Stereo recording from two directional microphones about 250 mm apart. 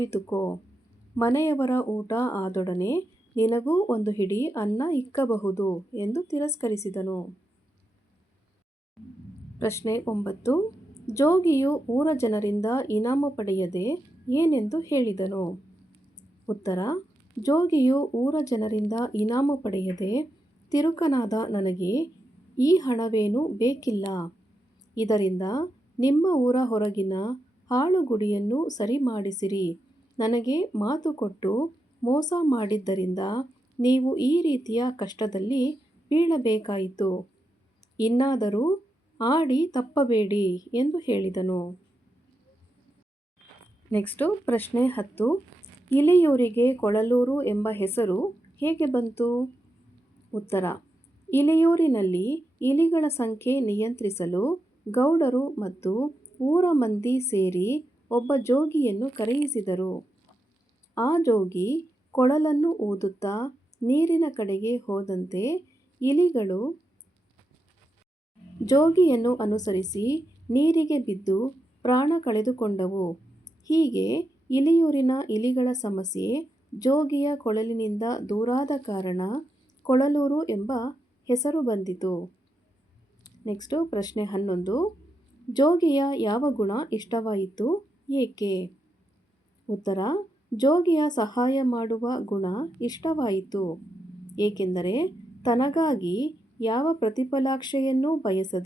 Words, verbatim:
ಕುಳಿತುಕೋ. ಮನೆಯವರ ಊಟ ಆದೊಡನೆ ನಿನಗೂ ಒಂದು ಹಿಡಿ ಅನ್ನ ಇಕ್ಕಬಹುದು ಎಂದು ತಿರಸ್ಕರಿಸಿದನು. ಪ್ರಶ್ನೆ ಒಂಬತ್ತು. ಜೋಗಿಯು ಊರ ಜನರಿಂದ ಇನಾಮ ಪಡೆಯದೆ ಏನೆಂದು ಹೇಳಿದನು? ಉತ್ತರ. ಜೋಗಿಯು ಊರ ಜನರಿಂದ ಇನಾಮ ಪಡೆಯದೆ, ತಿರುಕನಾದ ನನಗೆ ಈ ಹಣವೇನೂ ಬೇಕಿಲ್ಲ. ಇದರಿಂದ ನಿಮ್ಮ ಊರ ಹೊರಗಿನ ಹಾಳುಗುಡಿಯನ್ನು ಸರಿ ಮಾಡಿಸಿರಿ. ನನಗೆ ಮಾತು ಕೊಟ್ಟು ಮೋಸ ಮಾಡಿದ್ದರಿಂದ ನೀವು ಈ ರೀತಿಯ ಕಷ್ಟದಲ್ಲಿ ಬೀಳಬೇಕಾಯಿತು. ಇನ್ನಾದರೂ ಆಡಿ ತಪ್ಪಬೇಡಿ ಎಂದು ಹೇಳಿದನು. ನೆಕ್ಸ್ಟು ಪ್ರಶ್ನೆ ಹತ್ತು. ಇಲಿಯೂರಿಗೆ ಕೊಳಲೂರು ಎಂಬ ಹೆಸರು ಹೇಗೆ ಬಂತು? ಉತ್ತರ. ಇಲಿಯೂರಿನಲ್ಲಿ ಇಲಿಗಳ ಸಂಖ್ಯೆ ನಿಯಂತ್ರಿಸಲು ಗೌಡರು ಮತ್ತು ಊರ ಮಂದಿ ಸೇರಿ ಒಬ್ಬ ಜೋಗಿಯನ್ನು ಕರೆಯಿಸಿದರು. ಆ ಜೋಗಿ ಕೊಳಲನ್ನು ಊದುತ್ತಾ ನೀರಿನ ಕಡೆಗೆ ಹೋದಂತೆ ಇಲಿಗಳು ಜೋಗಿಯನ್ನು ಅನುಸರಿಸಿ ನೀರಿಗೆ ಬಿದ್ದು ಪ್ರಾಣ ಕಳೆದುಕೊಂಡವು. ಹೀಗೆ ಇಲಿಯೂರಿನ ಇಲಿಗಳ ಸಮಸ್ಯೆ ಜೋಗಿಯ ಕೊಳಲಿನಿಂದ ದೂರಾದ ಕಾರಣ ಕೊಳಲೂರು ಎಂಬ ಹೆಸರು ಬಂದಿತು. ನೆಕ್ಸ್ಟು ಪ್ರಶ್ನೆ ಹನ್ನೊಂದು. ಜೋಗಿಯ ಯಾವ ಗುಣ ಇಷ್ಟವಾಯಿತು, ಏಕೆ? ಉತ್ತರ. ಜೋಗಿಯ ಸಹಾಯ ಮಾಡುವ ಗುಣ ಇಷ್ಟವಾಯಿತು. ಏಕೆಂದರೆ ತನಗಾಗಿ ಯಾವ ಪ್ರತಿಫಲಾಪೇಕ್ಷೆಯನ್ನೂ ಬಯಸದೆ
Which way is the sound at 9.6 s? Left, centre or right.
Centre.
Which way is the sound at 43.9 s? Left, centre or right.
Centre.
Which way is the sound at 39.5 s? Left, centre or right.
Centre.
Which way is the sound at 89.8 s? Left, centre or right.
Centre.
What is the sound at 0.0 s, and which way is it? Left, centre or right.
Speech, centre.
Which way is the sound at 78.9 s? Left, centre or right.
Centre.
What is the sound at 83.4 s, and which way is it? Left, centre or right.
A woman's voice, centre.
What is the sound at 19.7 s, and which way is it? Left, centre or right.
Speech, centre.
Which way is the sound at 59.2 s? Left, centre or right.
Centre.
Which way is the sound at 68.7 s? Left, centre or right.
Centre.